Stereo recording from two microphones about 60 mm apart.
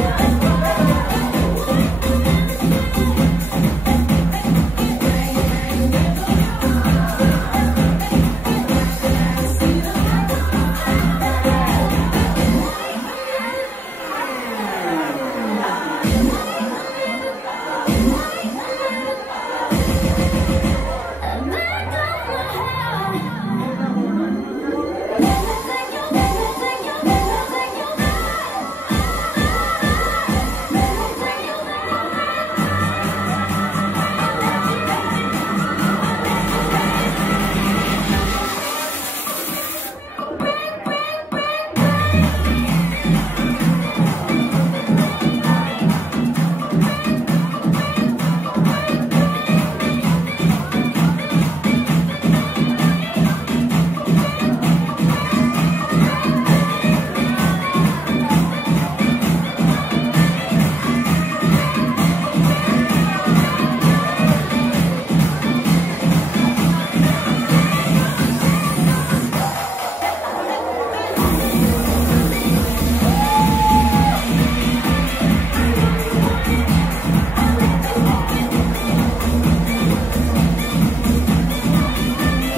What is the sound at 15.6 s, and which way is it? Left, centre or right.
Music, left.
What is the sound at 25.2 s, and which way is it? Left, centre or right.
Music, left.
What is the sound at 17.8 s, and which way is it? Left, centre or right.
Music, left.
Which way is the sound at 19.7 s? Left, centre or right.
Left.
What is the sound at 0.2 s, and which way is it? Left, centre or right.
Music, left.